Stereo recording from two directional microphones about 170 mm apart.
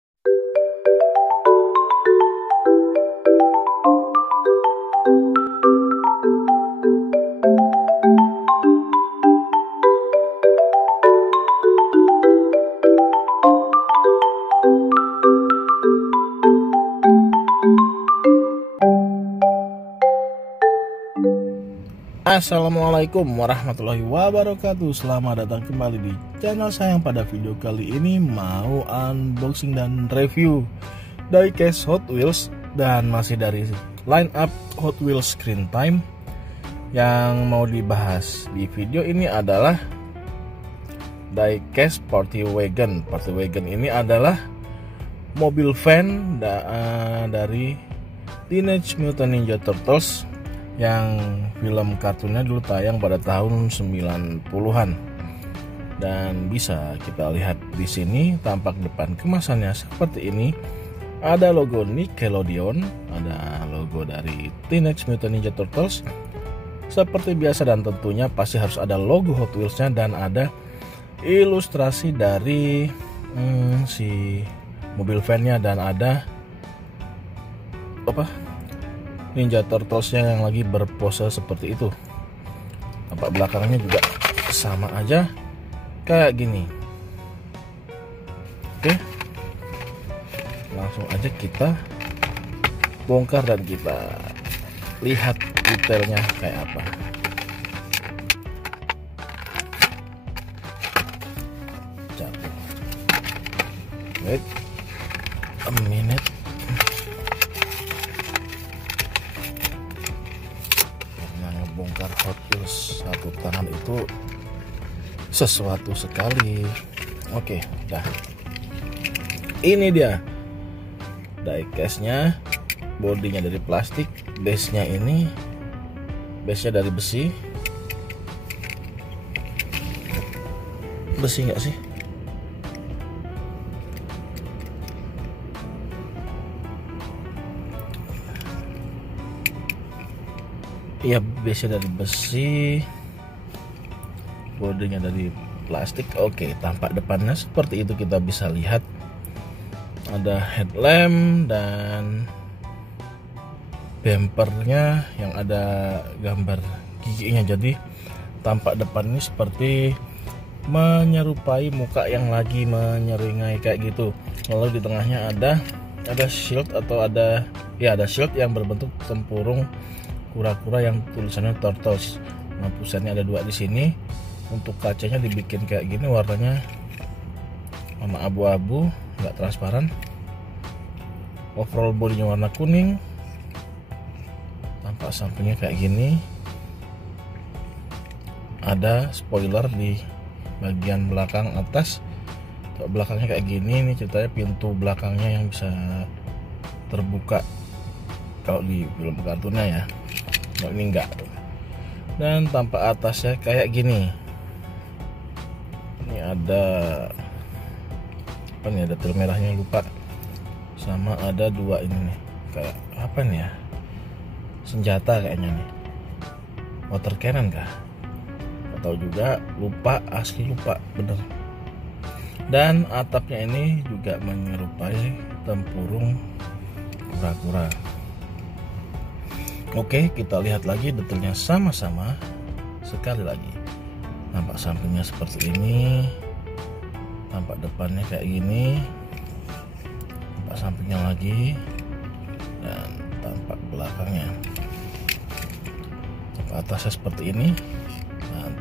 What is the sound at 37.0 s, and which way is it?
Speech, 10° right (ahead or behind).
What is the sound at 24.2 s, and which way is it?
Speech, 35° right (ahead or behind).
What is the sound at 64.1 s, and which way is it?
Speech, centre (ahead or behind).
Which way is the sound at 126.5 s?
Centre (ahead or behind).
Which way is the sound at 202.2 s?
Centre (ahead or behind).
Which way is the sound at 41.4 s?
5° right (ahead or behind).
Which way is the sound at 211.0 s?
Centre (ahead or behind).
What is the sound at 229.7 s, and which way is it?
Speech, centre (ahead or behind).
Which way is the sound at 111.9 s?
5° right (ahead or behind).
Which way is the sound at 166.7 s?
Centre (ahead or behind).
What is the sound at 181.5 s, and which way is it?
Speech, centre (ahead or behind).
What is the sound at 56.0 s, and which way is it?
Speech, centre (ahead or behind).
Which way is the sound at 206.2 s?
Centre (ahead or behind).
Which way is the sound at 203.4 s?
Centre (ahead or behind).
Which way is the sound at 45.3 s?
Centre (ahead or behind).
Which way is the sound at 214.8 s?
Centre (ahead or behind).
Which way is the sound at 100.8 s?
Centre (ahead or behind).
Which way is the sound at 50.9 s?
15° right (ahead or behind).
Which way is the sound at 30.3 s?
5° right (ahead or behind).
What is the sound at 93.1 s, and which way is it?
Speech, centre (ahead or behind).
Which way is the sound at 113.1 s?
5° right (ahead or behind).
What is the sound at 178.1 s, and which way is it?
Speech, centre (ahead or behind).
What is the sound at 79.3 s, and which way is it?
Speech, centre (ahead or behind).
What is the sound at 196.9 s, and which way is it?
Speech, centre (ahead or behind).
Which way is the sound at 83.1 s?
Centre (ahead or behind).